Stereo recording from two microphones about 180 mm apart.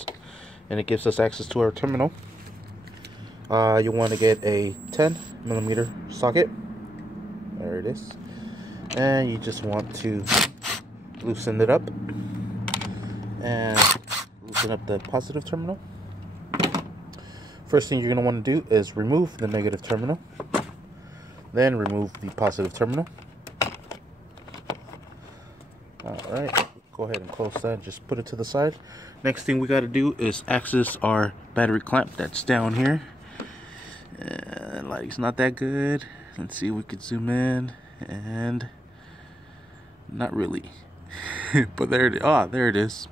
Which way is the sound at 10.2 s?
Centre (ahead or behind).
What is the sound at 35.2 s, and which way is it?
Speech, 10° right (ahead or behind).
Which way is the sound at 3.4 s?
20° right (ahead or behind).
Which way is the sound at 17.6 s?
25° right (ahead or behind).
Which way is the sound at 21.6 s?
20° right (ahead or behind).